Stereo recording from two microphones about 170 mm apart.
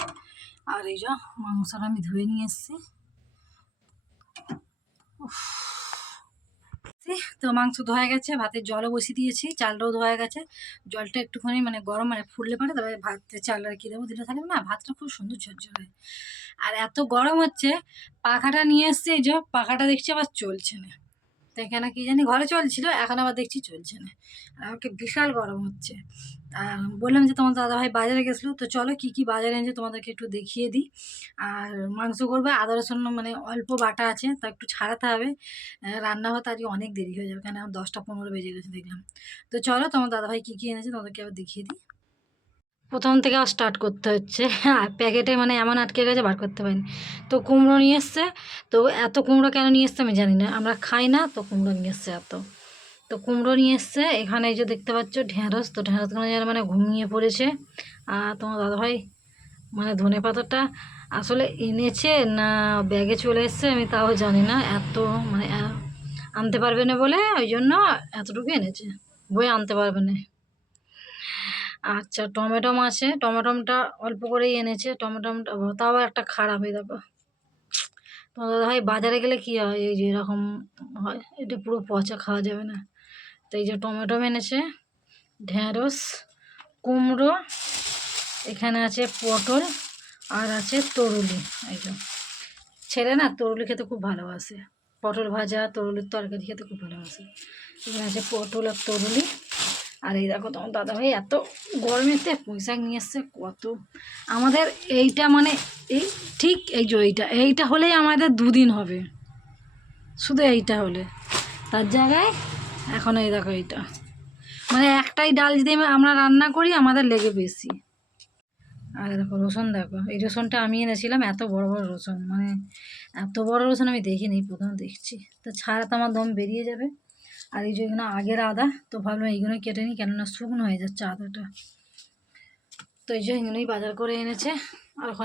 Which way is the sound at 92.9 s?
Centre (ahead or behind).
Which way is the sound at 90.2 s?
5° left (ahead or behind).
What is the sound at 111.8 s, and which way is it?
A woman's voice, 50° left (ahead or behind).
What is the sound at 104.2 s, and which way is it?
Speech, 5° left (ahead or behind).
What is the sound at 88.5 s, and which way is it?
Speech, centre (ahead or behind).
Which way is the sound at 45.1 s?
Centre (ahead or behind).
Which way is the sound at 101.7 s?
5° left (ahead or behind).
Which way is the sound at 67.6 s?
Centre (ahead or behind).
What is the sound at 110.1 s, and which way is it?
Speech, 5° left (ahead or behind).